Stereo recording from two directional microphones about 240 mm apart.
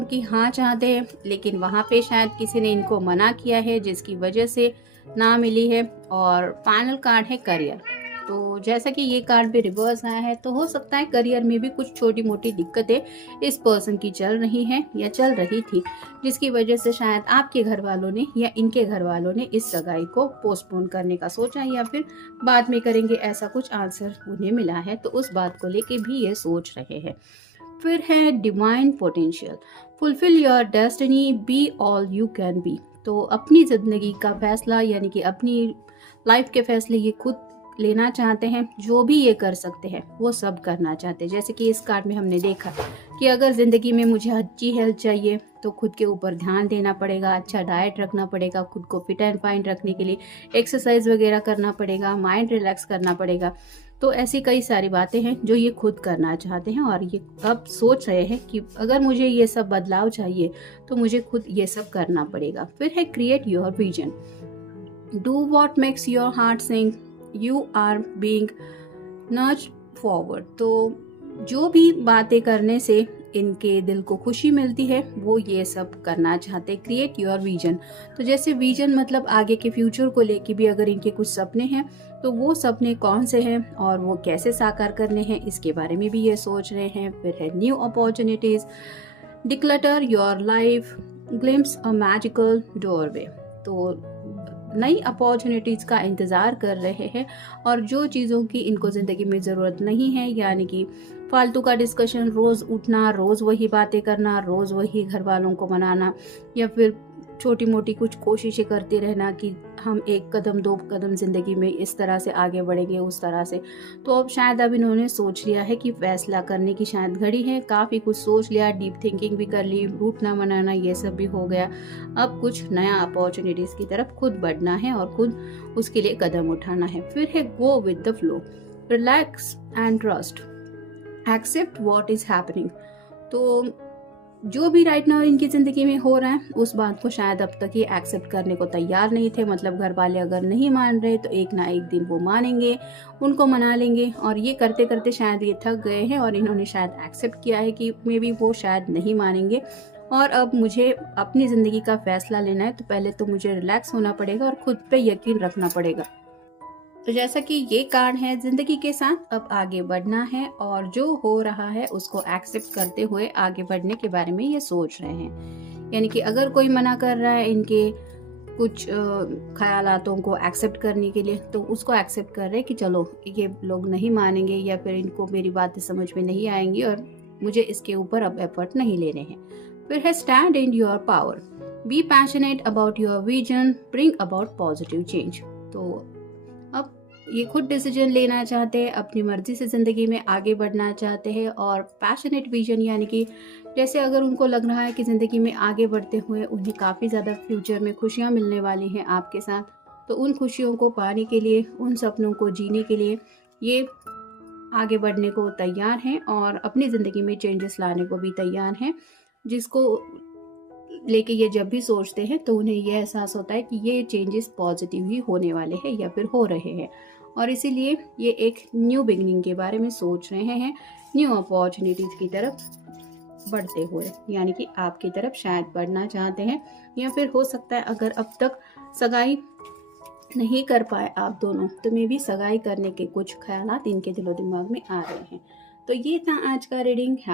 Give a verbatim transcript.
कि हाँ चाहते हैं, लेकिन वहाँ पे शायद किसी ने इनको मना किया है जिसकी वजह से ना मिली है। और फाइनल कार्ड है करियर। तो जैसा कि ये कार्ड भी रिवर्स आया है, तो हो सकता है करियर में भी कुछ छोटी मोटी दिक्कतें इस पर्सन की चल रही हैं या चल रही थी, जिसकी वजह से शायद आपके घर वालों ने या इनके घर वालों ने इस सगाई को पोस्टपोन करने का सोचा या फिर बाद में करेंगे, ऐसा कुछ आंसर उन्हें मिला है। तो उस बात को लेके भी ये सोच रहे हैं। फिर है divine potential, fulfil your destiny, be all you can be. तो अपनी ज़िंदगी का फैसला यानी कि अपनी लाइफ के फैसले ये खुद लेना चाहते हैं। जो भी ये कर सकते हैं वो सब करना चाहते हैं। जैसे कि इस कार्ड में हमने देखा कि अगर ज़िंदगी में मुझे अच्छी हेल्थ चाहिए तो खुद के ऊपर ध्यान देना पड़ेगा, अच्छा डाइट रखना पड़ेगा, खुद को फिट एंड फाइन रखने के लिए एक्सरसाइज वगैरह करना पड़ेगा, माइंड रिलैक्स करना पड़ेगा। तो ऐसी कई सारी बातें हैं जो ये खुद करना चाहते हैं और ये अब सोच रहे हैं कि अगर मुझे ये सब बदलाव चाहिए तो मुझे खुद ये सब करना पड़ेगा। फिर है create your vision, do what makes your heart Singh, you are being नर्च forward. तो जो भी बातें करने से इनके दिल को खुशी मिलती है वो ये सब करना चाहते हैं। क्रिएट योर विजन, तो जैसे विजन मतलब आगे के फ्यूचर को लेके भी अगर इनके कुछ सपने हैं तो वो सपने कौन से हैं और वो कैसे साकार करने हैं, इसके बारे में भी ये सोच रहे हैं। फिर है new opportunities, declutter your life, glimpse a magical doorway. तो नई अपॉर्चुनिटीज़ का इंतज़ार कर रहे हैं और जो चीज़ों की इनको ज़िंदगी में ज़रूरत नहीं है, यानी कि फालतू का डिस्कशन, रोज़ उठना, रोज़ वही बातें करना, रोज़ वही घर वालों को मनाना या फिर छोटी मोटी कुछ कोशिशें करते रहना कि हम एक कदम दो कदम ज़िंदगी में इस तरह से आगे बढ़ेंगे, उस तरह से। तो अब शायद अब इन्होंने सोच लिया है कि फैसला करने की शायद घड़ी है। काफ़ी कुछ सोच लिया, डीप थिंकिंग भी कर ली, रूठना मनाना ये सब भी हो गया। अब कुछ नया अपॉर्चुनिटीज़ की तरफ खुद बढ़ना है और खुद उसके लिए कदम उठाना है। फिर है go with the flow, relax and trust, accept what is happening. तो जो भी राइट नाउ इनकी ज़िंदगी में हो रहा है उस बात को शायद अब तक ये एक्सेप्ट करने को तैयार नहीं थे। मतलब घर वाले अगर नहीं मान रहे तो एक ना एक दिन वो मानेंगे, उनको मना लेंगे। और ये करते करते शायद ये थक गए हैं और इन्होंने शायद एक्सेप्ट किया है कि मे बी वो शायद नहीं मानेंगे और अब मुझे अपनी ज़िंदगी का फैसला लेना है तो पहले तो मुझे रिलैक्स होना पड़ेगा और खुद पे यकीन रखना पड़ेगा। तो जैसा कि ये कार्ड है, जिंदगी के साथ अब आगे बढ़ना है और जो हो रहा है उसको एक्सेप्ट करते हुए आगे बढ़ने के बारे में ये सोच रहे हैं। यानी कि अगर कोई मना कर रहा है इनके कुछ ख्यालातों को एक्सेप्ट करने के लिए तो उसको एक्सेप्ट कर रहे हैं कि चलो ये लोग नहीं मानेंगे या फिर इनको मेरी बातें समझ में नहीं आएंगी और मुझे इसके ऊपर अब एफर्ट नहीं लेने हैं। फिर है stand in your power, be passionate about your vision, bring about positive change. तो अब ये खुद डिसीजन लेना चाहते हैं, अपनी मर्जी से ज़िंदगी में आगे बढ़ना चाहते हैं और पैशनेट विजन यानी कि जैसे अगर उनको लग रहा है कि ज़िंदगी में आगे बढ़ते हुए उन्हें काफ़ी ज़्यादा फ्यूचर में खुशियाँ मिलने वाली हैं आपके साथ, तो उन खुशियों को पाने के लिए, उन सपनों को जीने के लिए ये आगे बढ़ने को तैयार हैं और अपनी ज़िंदगी में चेंजेस लाने को भी तैयार हैं, जिसको लेके ये जब भी सोचते हैं तो उन्हें ये एहसास होता है कि ये चेंजेस पॉजिटिव ही होने वाले हैं या फिर हो रहे हैं और इसीलिए ये एक न्यू बिगनिंग के बारे में सोच रहे हैं, न्यू अपॉर्चुनिटीज़ की तरफ बढ़ते हुए, यानी कि आपकी तरफ शायद बढ़ना चाहते हैं। या फिर हो सकता है अगर अब तक सगाई नहीं कर पाए आप दोनों तो मे भी सगाई करने के कुछ ख्यालात इनके दिलो दिमाग में आ रहे हैं। तो ये था आज का रीडिंग।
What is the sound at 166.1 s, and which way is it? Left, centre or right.
Speech, right.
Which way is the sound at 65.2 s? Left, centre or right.
Right.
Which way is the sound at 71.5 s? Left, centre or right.
Right.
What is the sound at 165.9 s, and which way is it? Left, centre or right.
Music, right.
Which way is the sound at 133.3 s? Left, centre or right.
Right.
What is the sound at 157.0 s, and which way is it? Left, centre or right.
A woman's voice, right.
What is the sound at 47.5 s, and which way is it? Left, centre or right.
A woman's voice, right.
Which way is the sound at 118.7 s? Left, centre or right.
Right.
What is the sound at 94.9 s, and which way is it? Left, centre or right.
A woman's voice, right.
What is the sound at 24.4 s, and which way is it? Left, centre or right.
A woman's voice, right.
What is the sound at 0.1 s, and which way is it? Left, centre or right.
A woman's voice, right.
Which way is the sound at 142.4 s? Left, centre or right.
Right.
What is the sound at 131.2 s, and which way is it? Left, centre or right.
A woman's voice, right.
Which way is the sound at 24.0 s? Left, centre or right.
Right.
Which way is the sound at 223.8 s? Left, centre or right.
Right.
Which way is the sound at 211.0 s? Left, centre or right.
Right.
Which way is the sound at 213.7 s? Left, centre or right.
Right.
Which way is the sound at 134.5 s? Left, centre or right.
Right.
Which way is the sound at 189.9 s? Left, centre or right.
Right.